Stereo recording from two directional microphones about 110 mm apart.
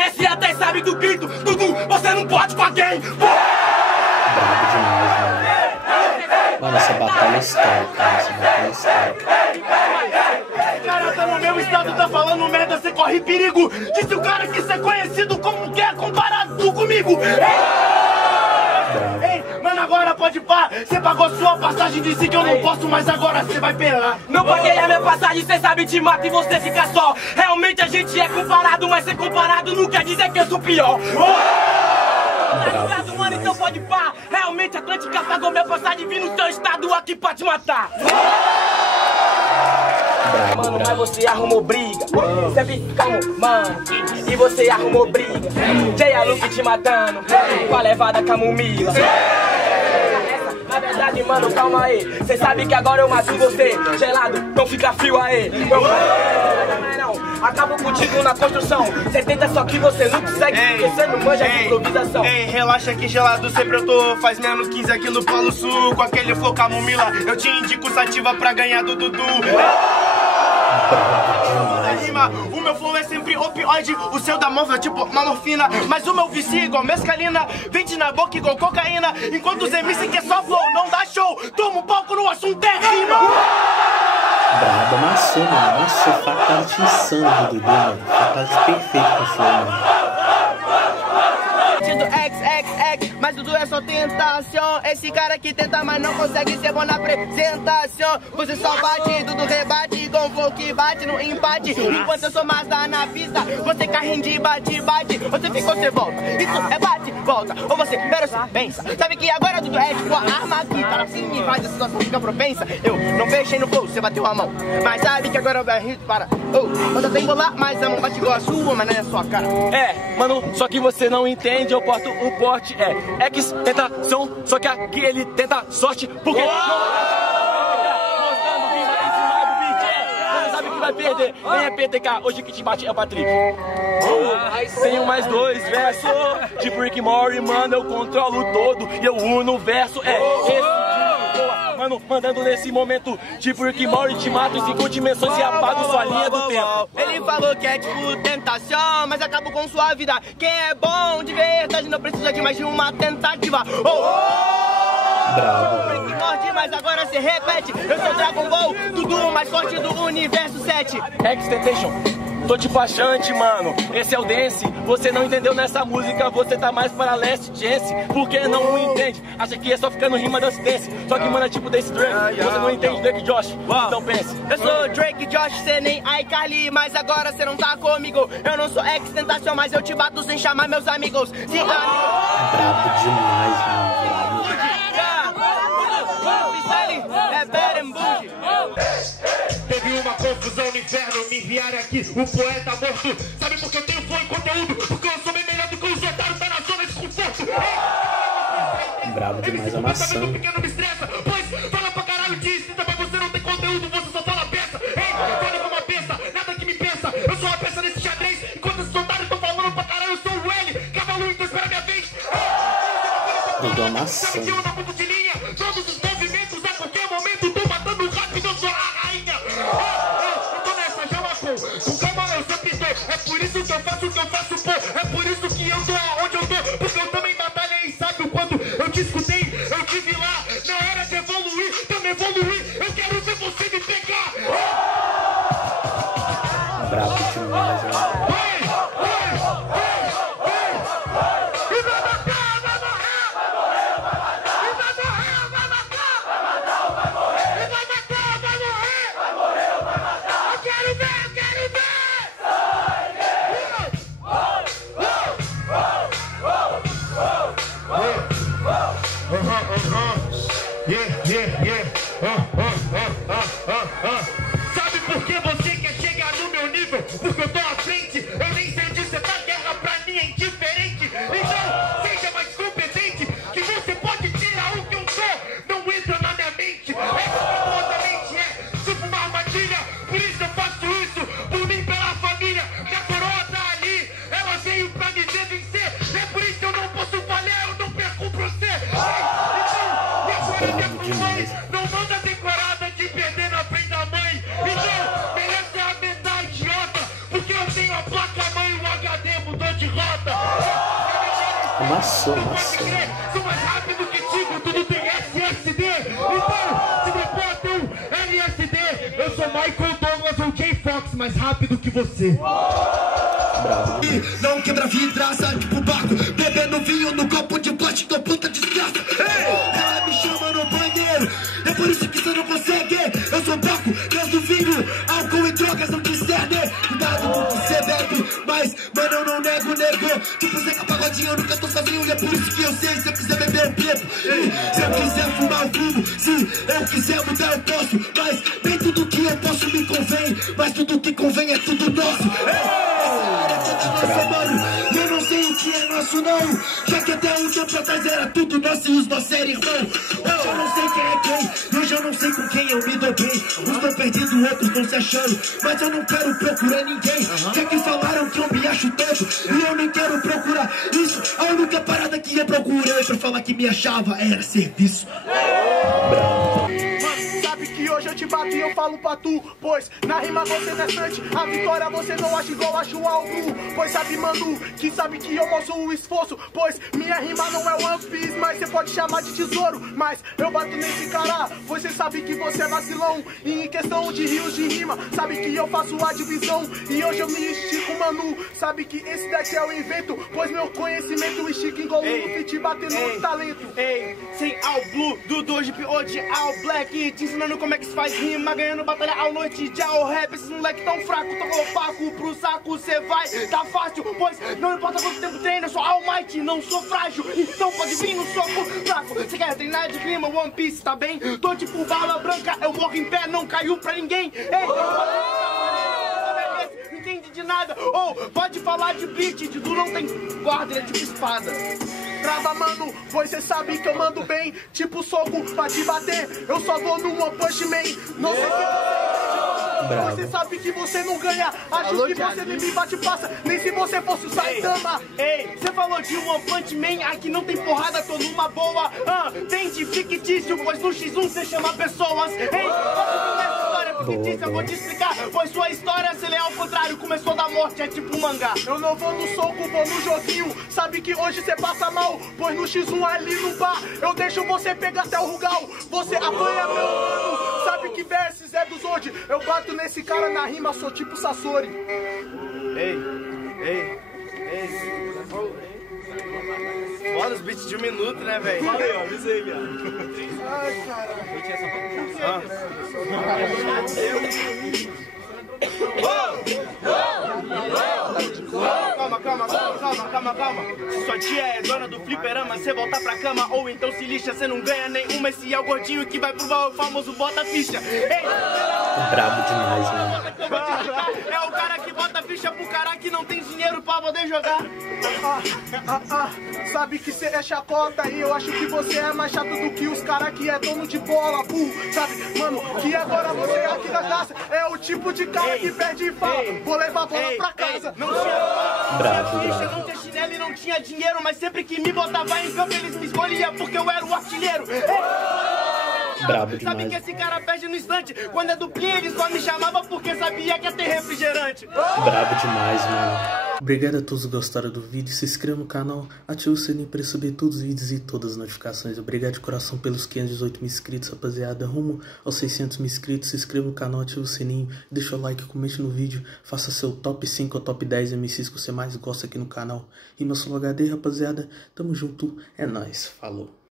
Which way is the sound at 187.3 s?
15° left (ahead or behind).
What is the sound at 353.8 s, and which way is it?
Music, 25° left (ahead or behind).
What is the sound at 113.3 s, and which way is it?
Speech, 10° left (ahead or behind).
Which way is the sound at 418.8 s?
Centre (ahead or behind).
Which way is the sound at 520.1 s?
5° left (ahead or behind).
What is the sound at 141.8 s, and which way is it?
Speech, 10° right (ahead or behind).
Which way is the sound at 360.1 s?
20° left (ahead or behind).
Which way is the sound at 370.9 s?
Centre (ahead or behind).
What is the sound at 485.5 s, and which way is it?
A man's voice, 15° left (ahead or behind).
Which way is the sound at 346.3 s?
25° left (ahead or behind).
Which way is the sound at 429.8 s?
10° right (ahead or behind).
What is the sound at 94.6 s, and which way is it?
Speech, 15° left (ahead or behind).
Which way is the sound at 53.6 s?
5° left (ahead or behind).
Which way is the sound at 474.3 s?
Centre (ahead or behind).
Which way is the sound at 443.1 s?
15° right (ahead or behind).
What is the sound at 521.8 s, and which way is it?
Speech, 10° right (ahead or behind).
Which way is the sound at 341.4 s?
25° left (ahead or behind).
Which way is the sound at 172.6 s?
5° right (ahead or behind).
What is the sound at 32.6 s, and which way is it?
Music, centre (ahead or behind).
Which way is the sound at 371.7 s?
10° right (ahead or behind).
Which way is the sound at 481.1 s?
5° left (ahead or behind).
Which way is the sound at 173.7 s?
15° left (ahead or behind).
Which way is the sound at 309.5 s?
25° right (ahead or behind).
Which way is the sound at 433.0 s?
10° right (ahead or behind).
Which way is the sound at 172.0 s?
15° left (ahead or behind).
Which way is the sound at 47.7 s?
Centre (ahead or behind).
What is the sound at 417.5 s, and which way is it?
Speech, 5° left (ahead or behind).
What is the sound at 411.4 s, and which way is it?
Speech, centre (ahead or behind).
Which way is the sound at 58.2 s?
Centre (ahead or behind).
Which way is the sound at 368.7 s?
10° right (ahead or behind).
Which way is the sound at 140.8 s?
45° left (ahead or behind).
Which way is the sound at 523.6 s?
30° right (ahead or behind).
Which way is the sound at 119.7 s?
10° right (ahead or behind).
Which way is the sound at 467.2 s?
15° left (ahead or behind).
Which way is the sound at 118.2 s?
10° left (ahead or behind).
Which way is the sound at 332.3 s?
25° left (ahead or behind).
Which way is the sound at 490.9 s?
10° left (ahead or behind).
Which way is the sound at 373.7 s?
15° right (ahead or behind).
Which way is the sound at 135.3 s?
10° right (ahead or behind).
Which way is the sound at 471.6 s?
5° left (ahead or behind).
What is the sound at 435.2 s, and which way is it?
Speech, 10° left (ahead or behind).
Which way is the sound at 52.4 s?
5° left (ahead or behind).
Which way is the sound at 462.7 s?
10° left (ahead or behind).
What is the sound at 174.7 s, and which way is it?
Speech, 15° left (ahead or behind).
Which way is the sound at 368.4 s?
Centre (ahead or behind).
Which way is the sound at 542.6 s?
35° right (ahead or behind).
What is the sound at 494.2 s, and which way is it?
Speech, centre (ahead or behind).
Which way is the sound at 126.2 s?
Centre (ahead or behind).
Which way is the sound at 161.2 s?
15° right (ahead or behind).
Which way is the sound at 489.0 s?
15° right (ahead or behind).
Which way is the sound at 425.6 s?
Centre (ahead or behind).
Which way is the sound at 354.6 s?
20° left (ahead or behind).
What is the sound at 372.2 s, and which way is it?
Speech, centre (ahead or behind).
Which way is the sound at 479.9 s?
5° left (ahead or behind).